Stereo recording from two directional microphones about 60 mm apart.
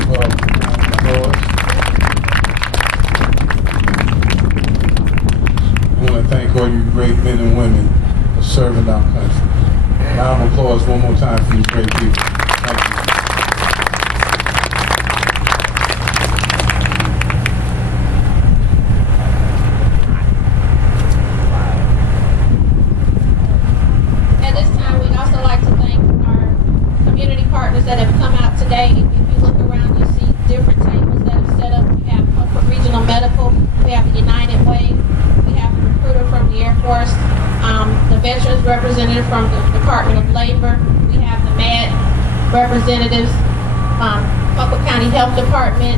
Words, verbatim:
All you great men and women for serving our country. Round of applause one more time for these great people. Thank you. At this time, we'd also like to thank our community partners that have come out today. If you look around, you see different tables that have set up. We have Comfort Regional Medical, we have United Way, from the Air Force, um, the veterans representative from the Department of Labor. We have the M A D representatives, um, Buncombe County Health Department,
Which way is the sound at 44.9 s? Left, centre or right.
Centre.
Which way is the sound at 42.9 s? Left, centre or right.
Centre.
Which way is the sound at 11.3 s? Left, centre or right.
Left.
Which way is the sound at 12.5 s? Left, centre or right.
Left.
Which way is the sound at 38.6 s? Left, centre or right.
Right.